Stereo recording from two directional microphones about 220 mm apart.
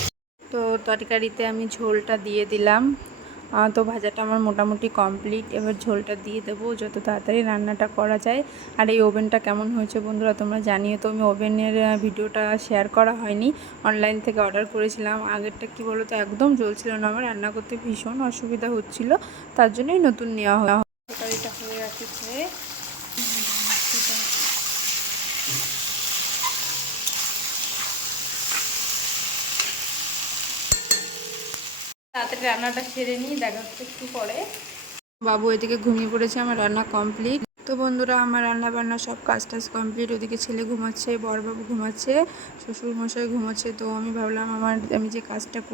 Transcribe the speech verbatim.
তো তরকারিতে আমি ঝোলটা দিয়ে দিলাম। তো ভাজাটা আমার মোটামুটি কমপ্লিট। এবার ঝোলটা দিয়ে দেবো যত তাড়াতাড়ি রান্নাটা করা যায়। আর এই ওভেনটা কেমন হয়েছে বন্ধুরা তোমরা জানিও তো। আমি ওভেনের ভিডিওটা শেয়ার করা হয়নি, অনলাইন থেকে অর্ডার করেছিলাম। আগেরটা কি বলো তো একদম জ্বলছিল না, আমার রান্না করতে ভীষণ অসুবিধা হচ্ছিল, তার জন্যই নতুন নেওয়া হয়। তরকারিটা হয়ে আসছে, তাড়াতাড়ি রান্নাটা সেরে নিই, দেখা হচ্ছে একটু পরে। বাবু এদিকে ঘুমিয়ে পড়েছে, আমার রান্না কমপ্লিট। তো বন্ধুরা আমার রান্না বান্না সব কাজ টাজ কমপ্লিট। ওদিকে ছেলে ঘুমাচ্ছে, বড়বাবু ঘুমাচ্ছে, শ্বশুরমশাই ঘুমাচ্ছে। তো আমি ভাবলাম আমার আমি যে কাজটা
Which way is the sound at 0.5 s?
30° right (ahead or behind).